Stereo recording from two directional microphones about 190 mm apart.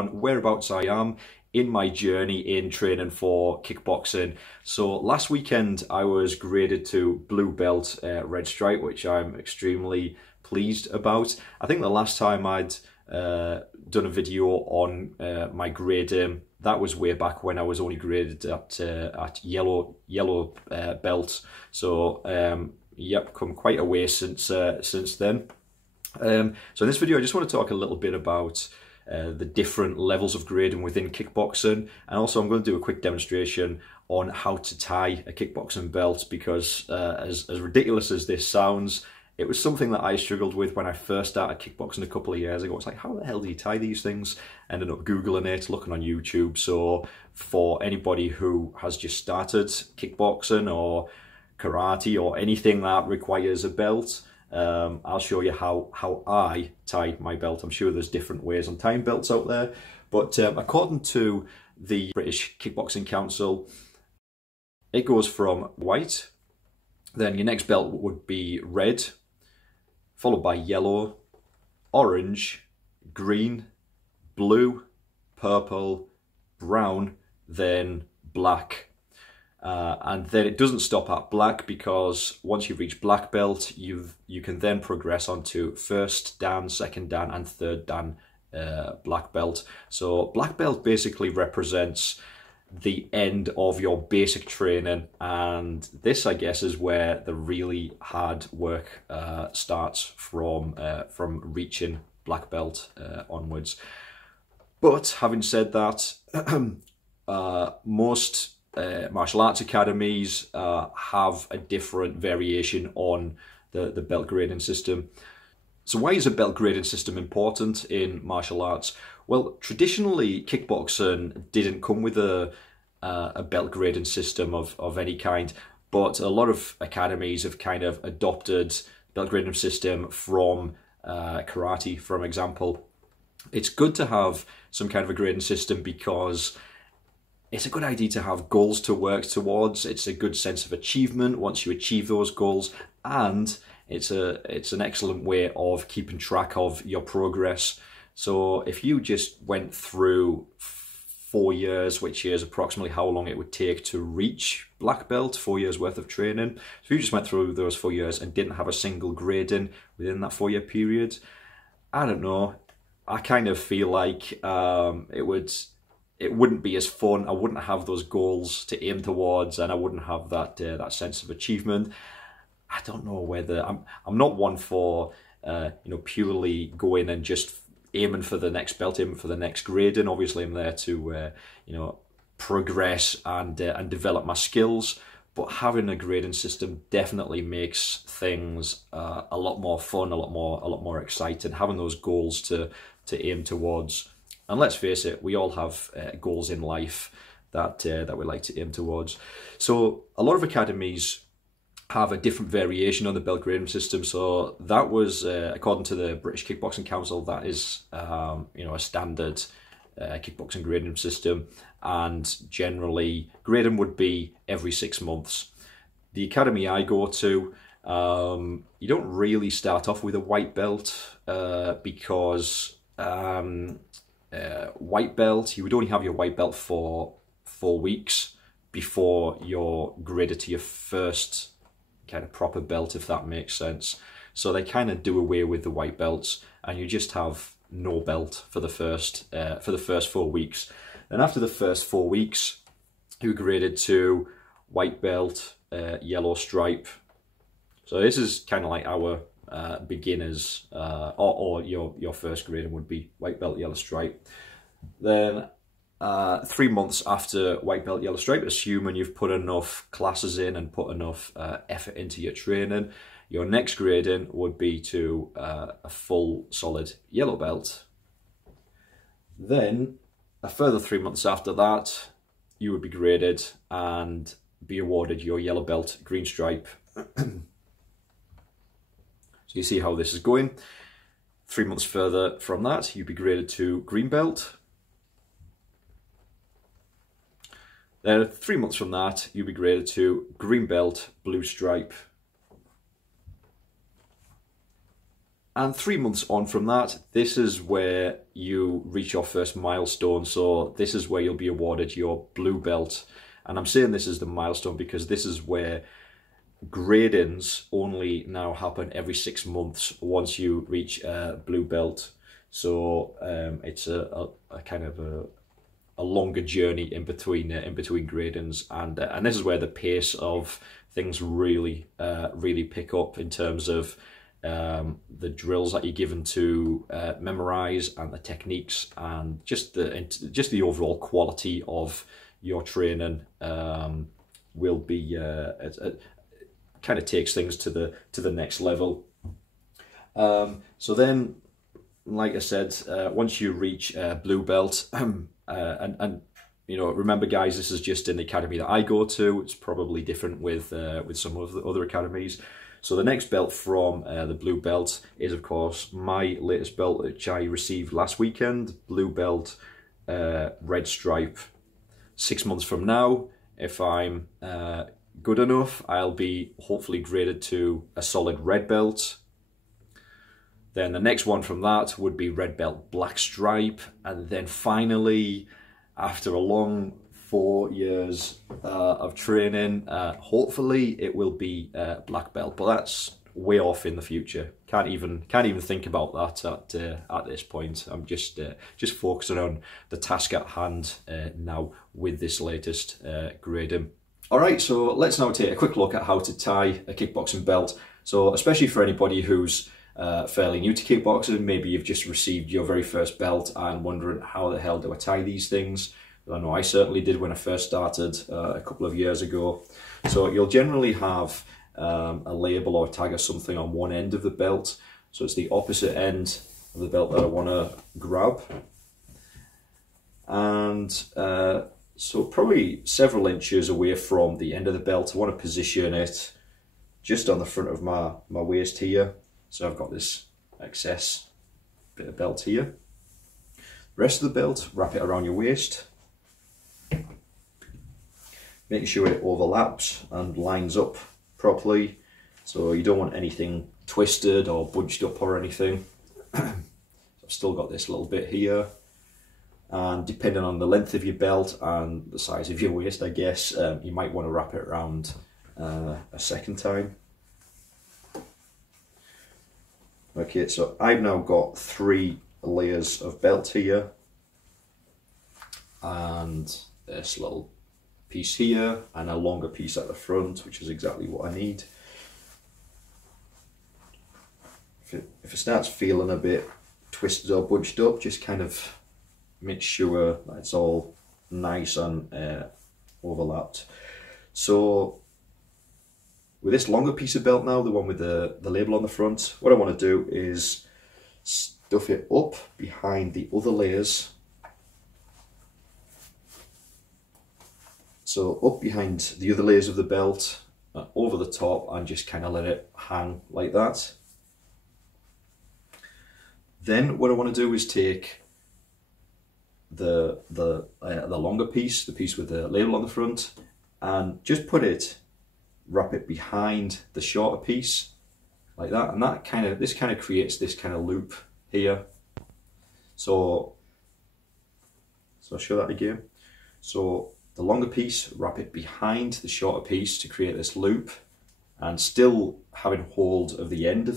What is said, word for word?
whereabouts I am in my journey in training for kickboxing. So last weekend I was graded to blue belt uh, red stripe, which I'm extremely pleased about. I think the last time I'd uh, done a video on uh, my grading, that was way back when I was only graded at uh, at yellow yellow uh, belt. So um, yep, come quite a way since uh, since then. Um, so in this video I just want to talk a little bit about Uh, the different levels of grading within kickboxing, and also I'm going to do a quick demonstration on how to tie a kickboxing belt, because uh, as, as ridiculous as this sounds, it was something that I struggled with when I first started kickboxing a couple of years ago. It's like, how the hell do you tie these things? Ended up Googling it, looking on YouTube. So for anybody who has just started kickboxing or karate or anything that requires a belt, Um, I'll show you how, how I tied my belt. I'm sure there's different ways on tying belts out there, but um, according to the British Kickboxing Council, it goes from white, then your next belt would be red, followed by yellow, orange, green, blue, purple, brown, then black. Uh, and then it doesn't stop at black, because once you reach black belt, you've you can then progress on to first dan, second dan, and third dan uh, black belt. So black belt basically represents the end of your basic training, and this, I guess, is where the really hard work uh, starts from uh, from reaching black belt uh, onwards. But having said that, uh, most Uh, martial arts academies uh, have a different variation on the, the belt grading system. So why is a belt grading system important in martial arts? Well, traditionally kickboxing didn't come with a, uh, a belt grading system of, of any kind, but a lot of academies have kind of adopted belt grading system from uh, karate, for example. It's good to have some kind of a grading system because it's a good idea to have goals to work towards. It's a good sense of achievement once you achieve those goals, and it's a it's an excellent way of keeping track of your progress. So if you just went through four years, which is approximately how long it would take to reach black belt, four years worth of training. So if you just went through those four years and didn't have a single grading within that four-year period, I don't know, I kind of feel like um, it would... it wouldn't be as fun. I wouldn't have those goals to aim towards, and I wouldn't have that uh, that sense of achievement. I don't know whether I'm I'm not one for uh, you know, purely going and just aiming for the next belt, aiming for the next grading. Obviously, I'm there to uh, you know, progress and uh, and develop my skills. But having a grading system definitely makes things uh, a lot more fun, a lot more a lot more exciting. Having those goals to to aim towards. And let's face it, we all have uh, goals in life that uh, that we like to aim towards. So a lot of academies have a different variation on the belt grading system. So that was, uh, according to the British Kickboxing Council, that is um, you know, a standard uh, kickboxing grading system. And generally, grading would be every six months. The academy I go to, um, you don't really start off with a white belt uh, because Um, Uh, white belt, you would only have your white belt for four weeks before you're graded to your first kind of proper belt, if that makes sense. So they kind of do away with the white belts, and you just have no belt for the first uh, for the first four weeks. And after the first four weeks, you're graded to white belt, uh, yellow stripe. So this is kind of like our Uh, beginners, uh, or, or your your first grading would be white belt, yellow stripe. Then uh, three months after white belt, yellow stripe, assuming you've put enough classes in and put enough uh, effort into your training, your next grading would be to uh, a full solid yellow belt. Then a further three months after that, you would be graded and be awarded your yellow belt, green stripe. So you see how this is going. Three months further from that, you'd be graded to green belt. Then three months from that, you'd be graded to green belt, blue stripe. And three months on from that, this is where you reach your first milestone. So this is where you'll be awarded your blue belt. And I'm saying this is the milestone because this is where gradings only now happen every six months once you reach a blue belt. So um, it's a, a, a kind of a, a longer journey in between uh, in between gradings, and uh, and this is where the pace of things really uh, really pick up in terms of um, the drills that you're given to uh, memorize, and the techniques, and just the just the overall quality of your training um, will be uh, it, it kind of takes things to the to the next level. Um, so then, like I said, uh, once you reach uh, blue belt, um, uh, and and you know, remember guys, this is just in the academy that I go to. It's probably different with uh, with some of the other academies. So the next belt from uh, the blue belt is, of course, my latest belt, which I received last weekend, blue belt, uh, red stripe. Six months from now, if I'm uh, good enough, I'll be hopefully graded to a solid red belt. Then the next one from that would be red belt, black stripe. And then finally, after a long four years uh, of training, uh, hopefully it will be uh, black belt. But that's way off in the future. Can't even can't even think about that at uh, at this point. I'm just uh, just focusing on the task at hand uh, now with this latest uh, grading. All right, so let's now take a quick look at how to tie a kickboxing belt. So especially for anybody who's uh, fairly new to kickboxing, maybe you've just received your very first belt and wondering how the hell do I tie these things. I know I certainly did when I first started uh, a couple of years ago. So you'll generally have um, a label or tag or something on one end of the belt. So it's the opposite end of the belt that I want to grab. And uh, so probably several inches away from the end of the belt, I want to position it just on the front of my, my waist here. So I've got this excess bit of belt here. Rest of the belt, wrap it around your waist, making sure it overlaps and lines up properly. So you don't want anything twisted or bunched up or anything. I've still got this little bit here. And depending on the length of your belt and the size of your waist, I guess, um, you might want to wrap it around uh, a second time. Okay, so I've now got three layers of belt here. And this little piece here, and a longer piece at the front, which is exactly what I need. If it, if it starts feeling a bit twisted or bunched up, just kind of make sure that it's all nice and uh, overlapped. So with this longer piece of belt now, the one with the, the label on the front, what I want to do is stuff it up behind the other layers. So up behind the other layers of the belt, uh, over the top, and just kind of let it hang like that. Then what I want to do is take the the uh, the longer piece, the piece with the label on the front, and just put it, wrap it behind the shorter piece like that, and that kind of this kind of creates this kind of loop here. So so I'll show that again. So the longer piece, wrap it behind the shorter piece to create this loop, and still having hold of the end of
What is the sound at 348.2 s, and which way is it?
Speech, centre (ahead or behind).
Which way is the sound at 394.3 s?
20° left (ahead or behind).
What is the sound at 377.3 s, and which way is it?
Speech, 15° left (ahead or behind).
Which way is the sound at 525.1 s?
15° left (ahead or behind).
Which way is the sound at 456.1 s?
15° left (ahead or behind).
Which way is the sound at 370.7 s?
5° left (ahead or behind).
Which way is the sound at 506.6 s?
15° left (ahead or behind).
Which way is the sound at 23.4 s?
5° left (ahead or behind).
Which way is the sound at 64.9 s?
5° left (ahead or behind).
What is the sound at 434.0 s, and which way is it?
Speech, 20° left (ahead or behind).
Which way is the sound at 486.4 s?
15° left (ahead or behind).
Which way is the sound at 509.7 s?
20° left (ahead or behind).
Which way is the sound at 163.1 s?
Centre (ahead or behind).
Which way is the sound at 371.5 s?
5° left (ahead or behind).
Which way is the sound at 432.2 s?
20° left (ahead or behind).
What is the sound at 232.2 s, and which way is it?
Speech, 5° left (ahead or behind).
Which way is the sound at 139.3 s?
5° left (ahead or behind).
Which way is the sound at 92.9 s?
5° left (ahead or behind).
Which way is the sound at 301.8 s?
5° left (ahead or behind).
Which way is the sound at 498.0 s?
15° left (ahead or behind).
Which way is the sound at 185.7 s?
5° left (ahead or behind).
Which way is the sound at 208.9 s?
5° left (ahead or behind).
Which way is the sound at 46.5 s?
5° left (ahead or behind).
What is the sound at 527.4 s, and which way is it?
Speech, 20° left (ahead or behind).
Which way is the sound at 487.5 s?
20° left (ahead or behind).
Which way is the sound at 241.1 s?
25° left (ahead or behind).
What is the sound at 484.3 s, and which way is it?
Speech, 15° left (ahead or behind).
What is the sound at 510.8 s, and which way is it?
Speech, 15° left (ahead or behind).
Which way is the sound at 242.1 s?
5° left (ahead or behind).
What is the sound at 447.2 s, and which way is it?
Speech, 15° left (ahead or behind).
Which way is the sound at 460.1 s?
15° left (ahead or behind).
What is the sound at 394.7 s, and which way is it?
Speech, 20° left (ahead or behind).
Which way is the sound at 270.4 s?
20° left (ahead or behind).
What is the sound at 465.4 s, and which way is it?
Speech, 20° left (ahead or behind).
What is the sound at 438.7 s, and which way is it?
Speech, 15° left (ahead or behind).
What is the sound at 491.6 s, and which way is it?
Speech, 15° left (ahead or behind).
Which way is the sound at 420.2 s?
20° left (ahead or behind).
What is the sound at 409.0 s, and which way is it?
Speech, 15° left (ahead or behind).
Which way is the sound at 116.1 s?
5° left (ahead or behind).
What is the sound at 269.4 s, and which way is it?
Speech, 35° left (ahead or behind).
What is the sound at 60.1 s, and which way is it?
Speech, 30° left (ahead or behind).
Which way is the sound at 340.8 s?
20° left (ahead or behind).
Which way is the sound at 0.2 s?
5° left (ahead or behind).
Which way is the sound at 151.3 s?
5° left (ahead or behind).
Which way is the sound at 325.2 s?
5° left (ahead or behind).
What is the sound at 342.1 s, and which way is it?
Speech, 5° left (ahead or behind).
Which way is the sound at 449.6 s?
20° left (ahead or behind).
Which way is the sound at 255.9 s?
20° left (ahead or behind).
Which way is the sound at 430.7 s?
20° left (ahead or behind).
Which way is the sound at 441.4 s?
15° left (ahead or behind).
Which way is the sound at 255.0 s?
35° left (ahead or behind).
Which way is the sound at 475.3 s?
15° left (ahead or behind).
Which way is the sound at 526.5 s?
15° left (ahead or behind).